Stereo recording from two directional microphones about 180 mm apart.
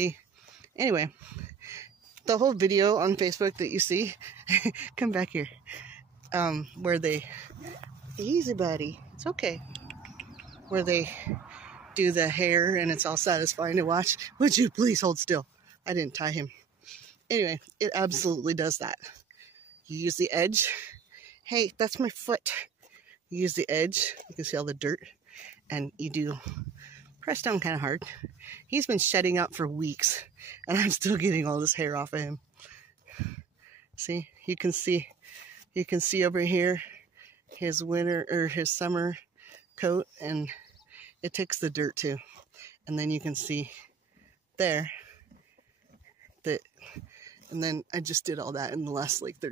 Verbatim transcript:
Anyway, the whole video on Facebook that you see, come back here, um, where they, easy buddy, it's okay, where they do the hair and it's all satisfying to watch. Would you please hold still? I didn't tie him. Anyway, it absolutely does that. You use the edge. Hey, that's my foot. You use the edge. You can see all the dirt. And you do press down kind of hard. He's been shedding out for weeks. And I'm still getting all this hair off of him. See? You can see. You can see over here his winter or his summer coat. And it takes the dirt too. And then you can see there that. And then I just did all that in the last like thirty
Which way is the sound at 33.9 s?
10° right (ahead or behind).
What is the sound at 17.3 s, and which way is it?
Speech, 15° right (ahead or behind).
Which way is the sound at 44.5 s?
10° right (ahead or behind).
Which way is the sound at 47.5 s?
20° right (ahead or behind).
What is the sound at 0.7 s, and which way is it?
Speech, 15° right (ahead or behind).